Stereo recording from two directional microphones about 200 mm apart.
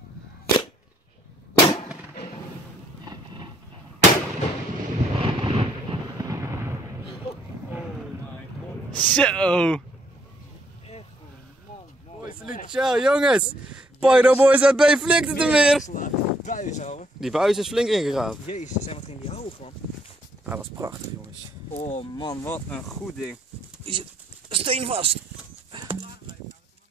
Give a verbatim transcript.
Zo! Mooi salute, ciao jongens! Pyro Boys uit B flikt het er weer! Die buis is flink ingegraven. Jezus, en wat ging die houden van? Ah, dat was prachtig jongens. Oh man, wat een goed ding. Die zit steen vast.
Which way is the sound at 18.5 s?
35° left (ahead or behind).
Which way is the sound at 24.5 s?
25° right (ahead or behind).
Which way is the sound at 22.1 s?
20° left (ahead or behind).